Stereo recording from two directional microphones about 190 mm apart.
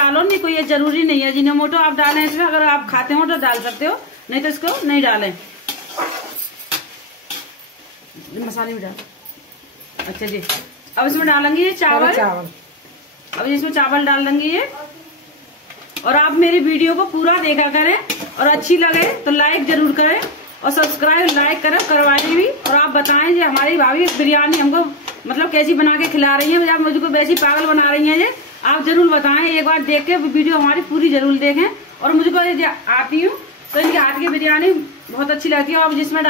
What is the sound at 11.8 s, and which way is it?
A woman's voice, 40° left (ahead or behind).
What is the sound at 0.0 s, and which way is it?
A woman's voice, 40° left (ahead or behind).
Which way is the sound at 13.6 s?
40° left (ahead or behind).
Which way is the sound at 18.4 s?
40° left (ahead or behind).